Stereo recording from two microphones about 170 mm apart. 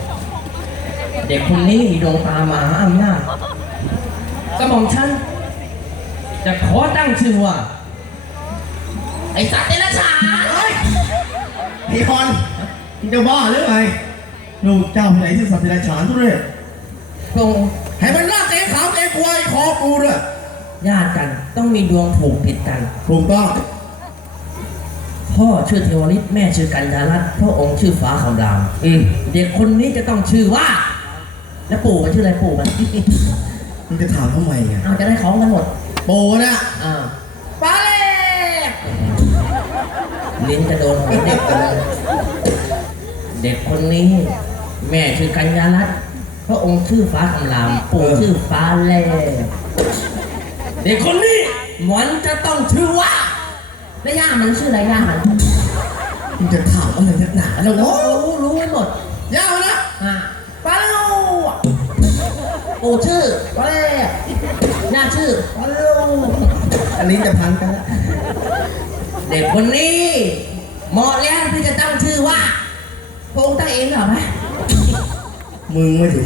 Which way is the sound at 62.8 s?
60° left (ahead or behind).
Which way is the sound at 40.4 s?
60° left (ahead or behind).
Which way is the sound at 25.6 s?
60° left (ahead or behind).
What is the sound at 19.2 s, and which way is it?
A man's voice, 60° left (ahead or behind).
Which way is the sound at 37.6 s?
60° left (ahead or behind).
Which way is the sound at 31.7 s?
60° left (ahead or behind).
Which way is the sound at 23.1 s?
65° left (ahead or behind).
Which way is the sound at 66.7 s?
60° left (ahead or behind).